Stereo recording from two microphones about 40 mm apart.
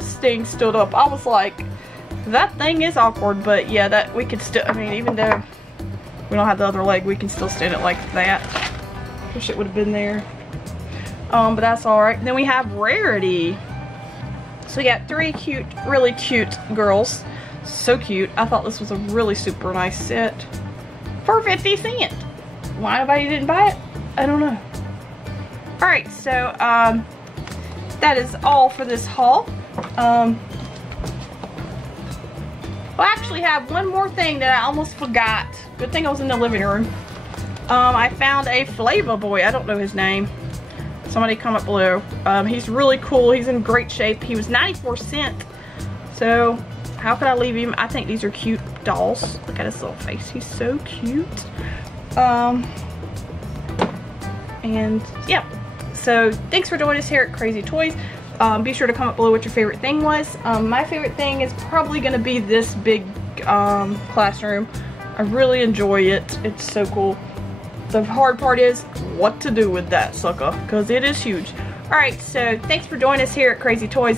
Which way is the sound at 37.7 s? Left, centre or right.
Left.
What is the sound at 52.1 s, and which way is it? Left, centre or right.
Speech, left.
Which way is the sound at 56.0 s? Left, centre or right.
Left.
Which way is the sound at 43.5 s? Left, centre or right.
Centre.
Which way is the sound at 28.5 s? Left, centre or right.
Left.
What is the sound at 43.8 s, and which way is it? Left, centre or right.
Speech, left.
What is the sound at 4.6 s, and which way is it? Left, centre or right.
Speech, centre.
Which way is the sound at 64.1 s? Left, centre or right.
Left.